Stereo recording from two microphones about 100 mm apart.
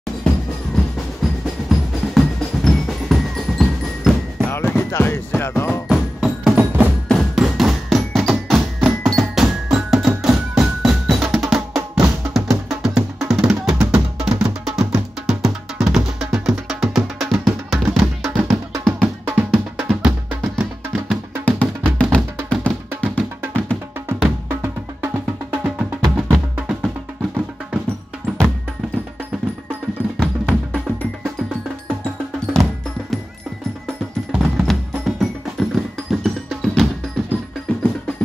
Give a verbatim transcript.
Alors le guitariste, il adore.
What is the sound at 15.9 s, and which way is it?
Music, 5° right (ahead or behind).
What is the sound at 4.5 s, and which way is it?
Music, 20° left (ahead or behind).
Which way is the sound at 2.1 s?
Centre (ahead or behind).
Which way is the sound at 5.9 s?
5° right (ahead or behind).